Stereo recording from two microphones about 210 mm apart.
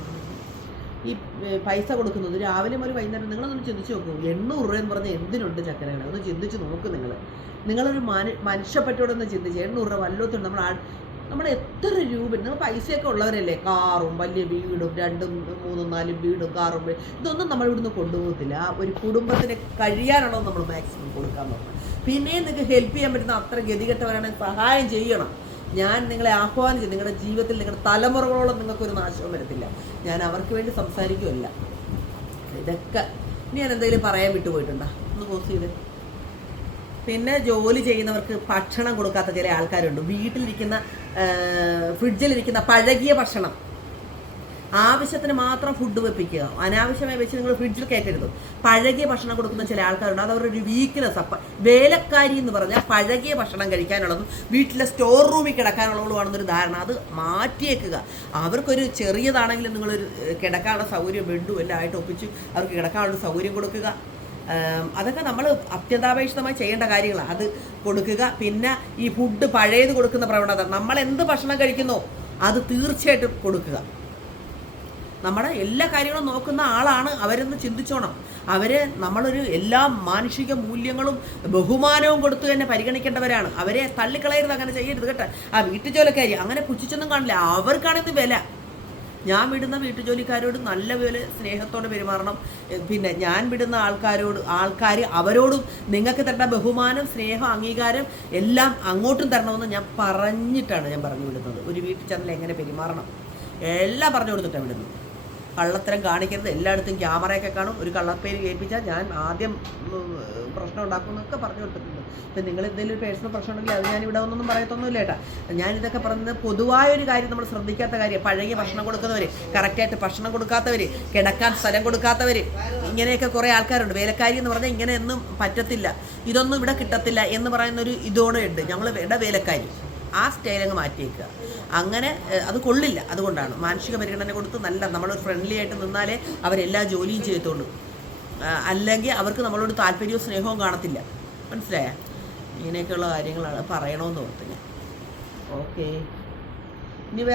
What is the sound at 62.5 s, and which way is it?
Speech, 10° right (ahead or behind).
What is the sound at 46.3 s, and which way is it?
Speech, 10° right (ahead or behind).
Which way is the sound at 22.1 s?
10° right (ahead or behind).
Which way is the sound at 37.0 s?
10° right (ahead or behind).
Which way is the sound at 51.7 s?
10° right (ahead or behind).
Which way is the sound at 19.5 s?
10° right (ahead or behind).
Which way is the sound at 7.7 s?
20° right (ahead or behind).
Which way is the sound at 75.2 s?
10° right (ahead or behind).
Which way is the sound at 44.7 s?
10° right (ahead or behind).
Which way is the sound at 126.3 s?
10° right (ahead or behind).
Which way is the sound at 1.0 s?
20° right (ahead or behind).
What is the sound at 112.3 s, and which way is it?
Speech, 15° right (ahead or behind).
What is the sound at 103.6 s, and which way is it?
Speech, 5° right (ahead or behind).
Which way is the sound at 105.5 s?
10° right (ahead or behind).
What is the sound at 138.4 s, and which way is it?
A woman's voice, 5° right (ahead or behind).